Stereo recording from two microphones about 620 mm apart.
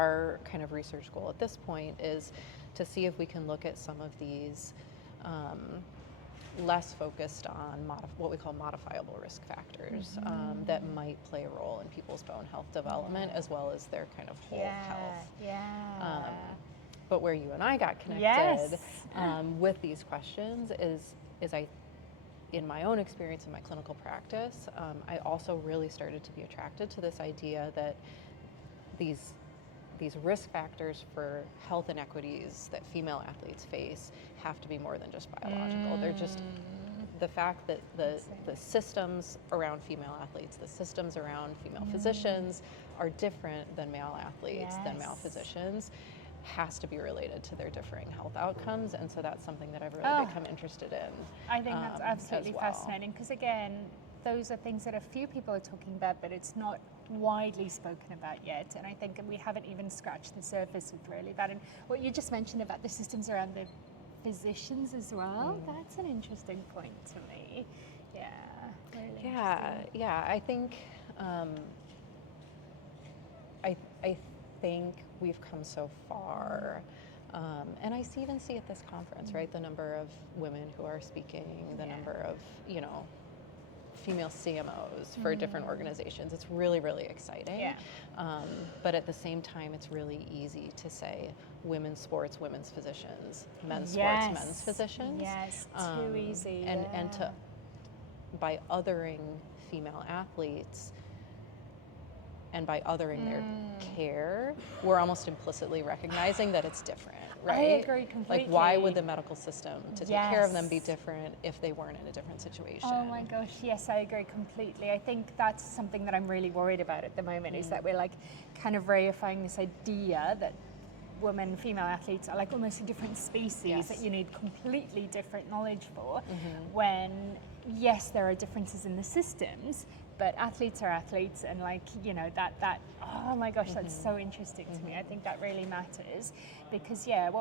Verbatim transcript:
Our kind of research goal at this point is to see if we can look at some of these um, less focused on modif- what we call modifiable risk factors mm-hmm. um, that might play a role in people's bone health development as well as their kind of whole yeah, health. Yeah. Um, but where you and I got connected yes. um, with these questions is, is I, in my own experience in my clinical practice, um, I also really started to be attracted to this idea that these these risk factors for health inequities that female athletes face have to be more than just biological. Mm. They're just the fact that the, the systems around female athletes, the systems around female mm. physicians are different than male athletes, yes. than male physicians, has to be related to their differing health outcomes. And so that's something that I've really oh, become interested in. I think um, that's absolutely well. fascinating, because again, those are things that a few people are talking about, but it's not widely spoken about yet, and I think we haven't even scratched the surface with really that. And what you just mentioned about the systems around the physicians as well, mm. that's an interesting point to me. Yeah, really yeah, yeah. I think um, I I think we've come so far. Um, and I see, even see at this conference, right, the number of women who are speaking, the yeah. number of, you know, female C M Os for mm. different organizations. It's really, really exciting. Yeah. Um, but at the same time, it's really easy to say women's sports, women's physicians, men's yes. sports, men's physicians. Yes, um, too easy. And, yeah. and to, by othering female athletes and by othering mm. their care, we're almost implicitly recognizing that it's different. Right? I agree completely. Like, why would the medical system to take yes. care of them be different if they weren't in a different situation? Oh my gosh, yes, I agree completely. I think that's something that I'm really worried about at the moment, mm. is that we're like kind of reifying this idea that women, female athletes are like almost a different species yes. that you need completely different knowledge for, mm-hmm. when yes, there are differences in the systems, but athletes are athletes, and like, you know, that, that oh my gosh, mm-hmm. that's so interesting to mm-hmm. me. I think that really matters, because yeah, what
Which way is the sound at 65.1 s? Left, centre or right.
Right.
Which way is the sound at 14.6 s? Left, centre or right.
Right.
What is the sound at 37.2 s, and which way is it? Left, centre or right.
A woman's voice, left.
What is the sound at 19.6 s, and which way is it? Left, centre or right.
Speech, left.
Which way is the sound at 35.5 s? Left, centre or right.
Right.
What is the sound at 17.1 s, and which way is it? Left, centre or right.
Speech, left.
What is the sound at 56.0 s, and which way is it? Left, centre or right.
Speech, right.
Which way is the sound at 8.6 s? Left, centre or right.
Left.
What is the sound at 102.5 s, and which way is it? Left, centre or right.
Speech, left.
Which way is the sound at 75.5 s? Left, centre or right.
Left.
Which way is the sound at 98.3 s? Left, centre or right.
Left.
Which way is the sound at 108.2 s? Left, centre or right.
Left.